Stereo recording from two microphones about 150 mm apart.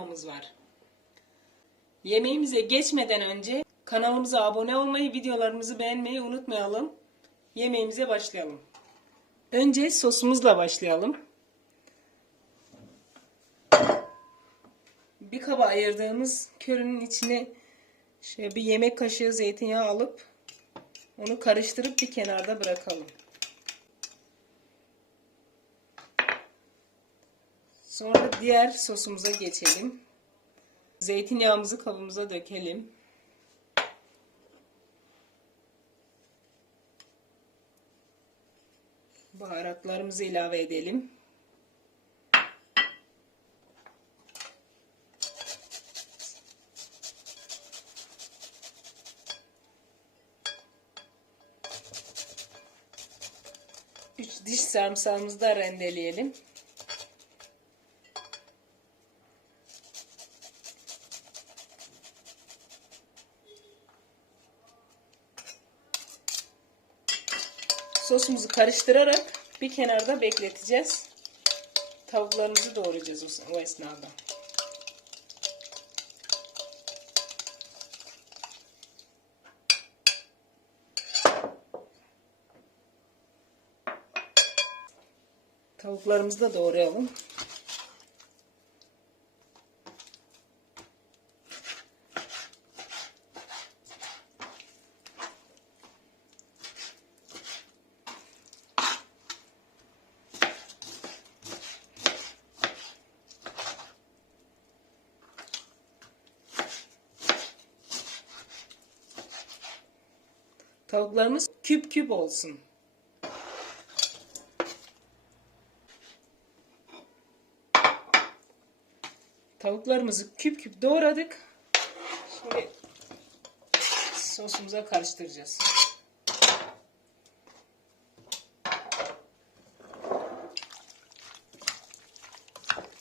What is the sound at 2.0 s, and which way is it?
A woman's voice, 45° right (ahead or behind).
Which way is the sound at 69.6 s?
60° right (ahead or behind).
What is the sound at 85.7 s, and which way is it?
Speech, 70° right (ahead or behind).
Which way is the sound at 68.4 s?
75° right (ahead or behind).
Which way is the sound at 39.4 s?
65° right (ahead or behind).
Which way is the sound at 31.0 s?
60° right (ahead or behind).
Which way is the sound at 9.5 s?
65° right (ahead or behind).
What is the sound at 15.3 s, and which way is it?
A woman's voice, 85° right.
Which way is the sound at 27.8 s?
70° right (ahead or behind).